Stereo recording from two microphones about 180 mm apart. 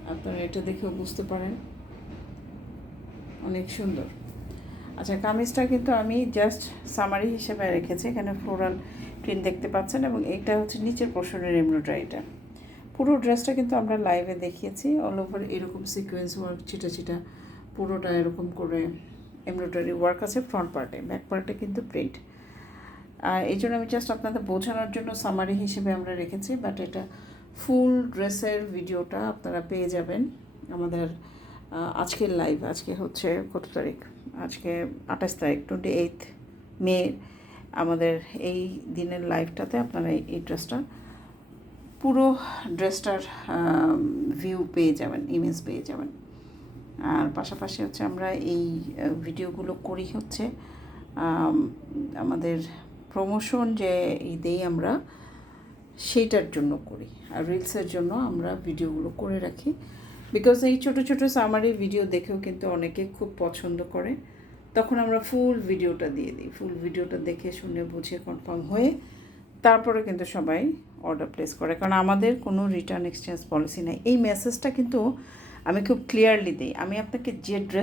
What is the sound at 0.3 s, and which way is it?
A woman's voice, 30° left (ahead or behind).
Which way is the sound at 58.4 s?
25° left (ahead or behind).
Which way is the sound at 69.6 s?
20° left (ahead or behind).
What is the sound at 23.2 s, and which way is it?
A woman's voice, 5° left (ahead or behind).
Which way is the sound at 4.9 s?
20° left (ahead or behind).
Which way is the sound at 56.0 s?
25° left (ahead or behind).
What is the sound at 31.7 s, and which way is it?
A woman's voice, 30° left (ahead or behind).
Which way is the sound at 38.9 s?
10° left (ahead or behind).